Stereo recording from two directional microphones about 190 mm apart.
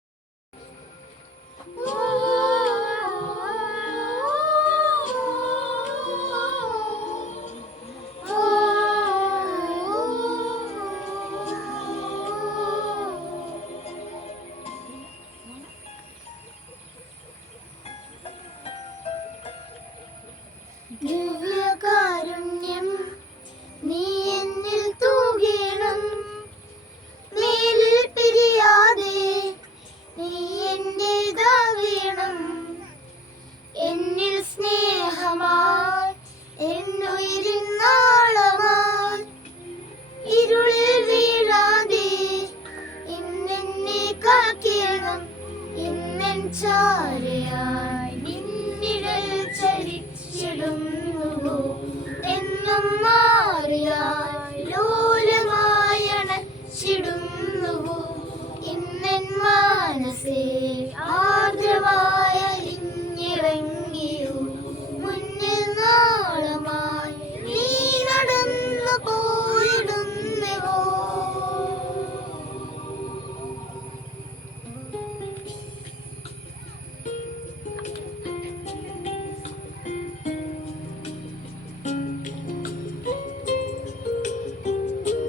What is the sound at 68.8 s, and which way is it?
Synthetic singing, 10° left (ahead or behind).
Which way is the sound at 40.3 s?
15° left (ahead or behind).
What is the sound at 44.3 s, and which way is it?
Child singing, centre (ahead or behind).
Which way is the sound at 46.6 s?
15° left (ahead or behind).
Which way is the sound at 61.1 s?
15° left (ahead or behind).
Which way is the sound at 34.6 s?
15° left (ahead or behind).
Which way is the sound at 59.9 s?
20° right (ahead or behind).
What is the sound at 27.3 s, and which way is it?
Child singing, 20° left (ahead or behind).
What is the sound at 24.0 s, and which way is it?
Child singing, 15° left (ahead or behind).